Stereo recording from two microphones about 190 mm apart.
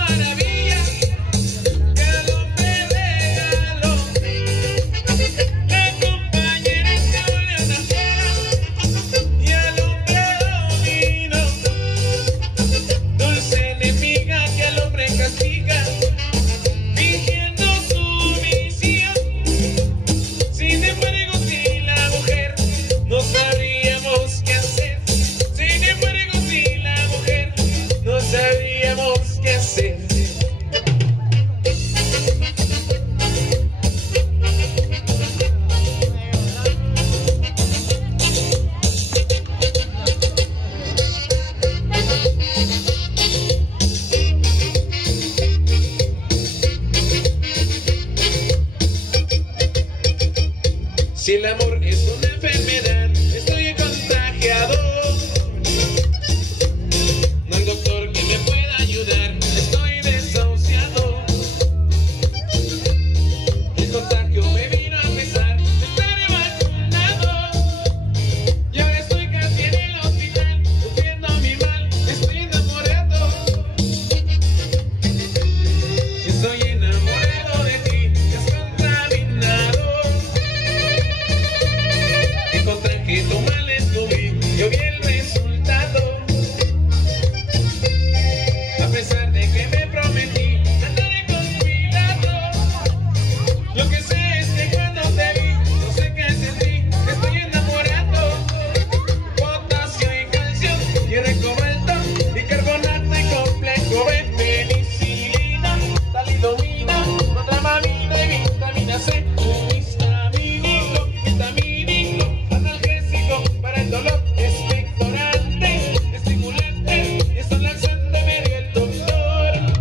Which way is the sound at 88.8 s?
50° left (ahead or behind).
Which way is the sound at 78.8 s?
55° left (ahead or behind).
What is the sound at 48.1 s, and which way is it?
Music, 50° left (ahead or behind).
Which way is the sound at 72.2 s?
20° left (ahead or behind).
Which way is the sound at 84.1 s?
55° left (ahead or behind).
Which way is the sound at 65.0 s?
25° left (ahead or behind).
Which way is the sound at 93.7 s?
45° left (ahead or behind).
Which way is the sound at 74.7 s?
50° left (ahead or behind).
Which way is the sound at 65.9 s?
15° left (ahead or behind).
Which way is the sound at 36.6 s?
40° right (ahead or behind).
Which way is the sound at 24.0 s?
40° right (ahead or behind).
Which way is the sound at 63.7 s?
15° left (ahead or behind).